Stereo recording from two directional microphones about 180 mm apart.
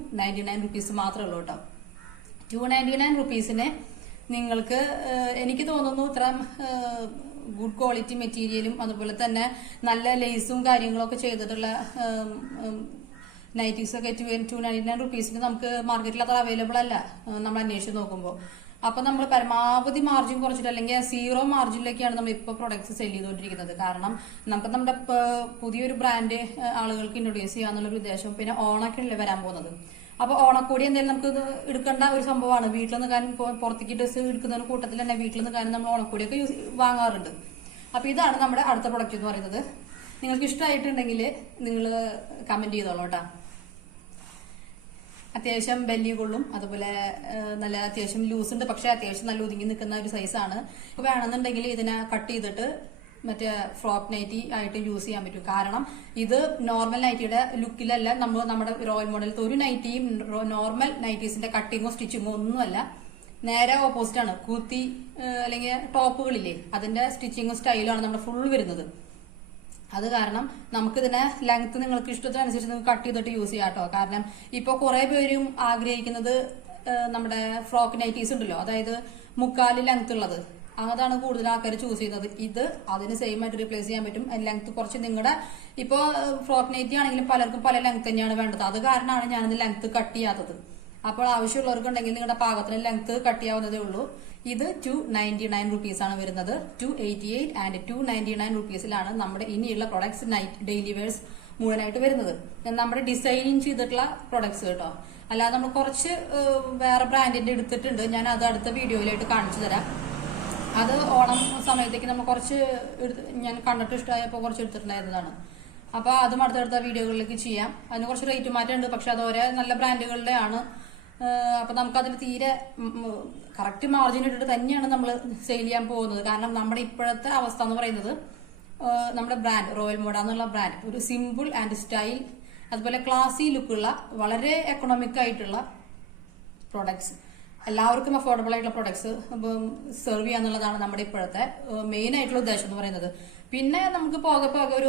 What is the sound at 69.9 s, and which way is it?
A woman's voice, 30° left (ahead or behind).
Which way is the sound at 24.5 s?
30° left (ahead or behind).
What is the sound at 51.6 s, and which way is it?
A woman's voice, 30° left (ahead or behind).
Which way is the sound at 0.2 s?
30° left (ahead or behind).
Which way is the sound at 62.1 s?
30° left (ahead or behind).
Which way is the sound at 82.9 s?
30° left (ahead or behind).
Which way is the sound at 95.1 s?
30° left (ahead or behind).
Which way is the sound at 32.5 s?
30° left (ahead or behind).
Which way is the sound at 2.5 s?
30° left (ahead or behind).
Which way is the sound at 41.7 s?
25° left (ahead or behind).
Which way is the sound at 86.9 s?
30° left (ahead or behind).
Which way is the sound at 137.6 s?
30° left (ahead or behind).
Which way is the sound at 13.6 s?
30° left (ahead or behind).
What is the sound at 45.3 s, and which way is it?
A woman's voice, 30° left (ahead or behind).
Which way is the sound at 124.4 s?
30° left (ahead or behind).